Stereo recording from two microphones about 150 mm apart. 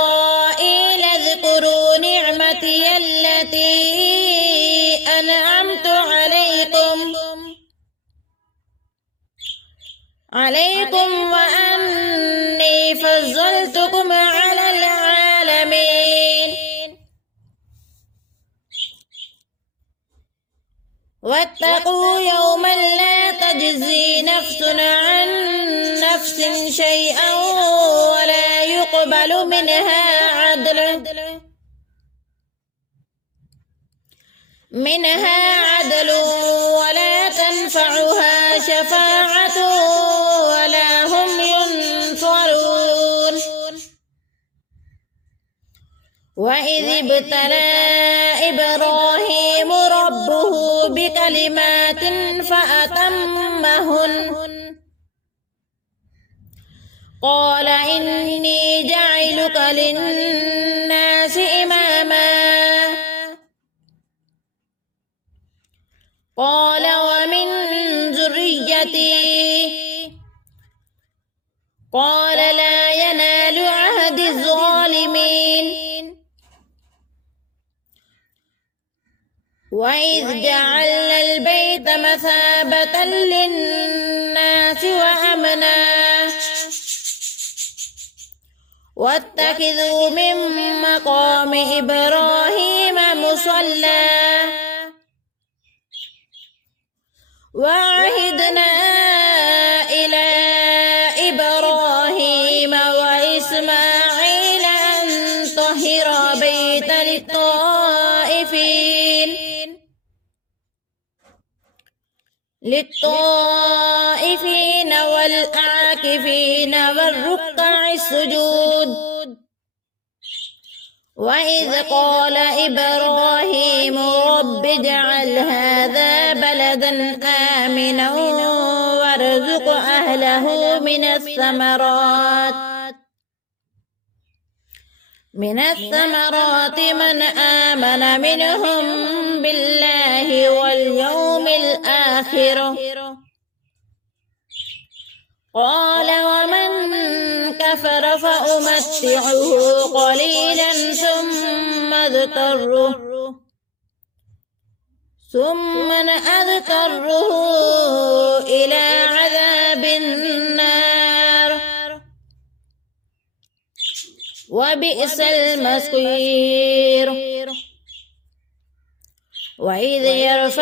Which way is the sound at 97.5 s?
55° left (ahead or behind).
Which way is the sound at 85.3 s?
50° left (ahead or behind).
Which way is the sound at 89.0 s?
55° left (ahead or behind).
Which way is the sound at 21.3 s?
50° left (ahead or behind).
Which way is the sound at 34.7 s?
50° left (ahead or behind).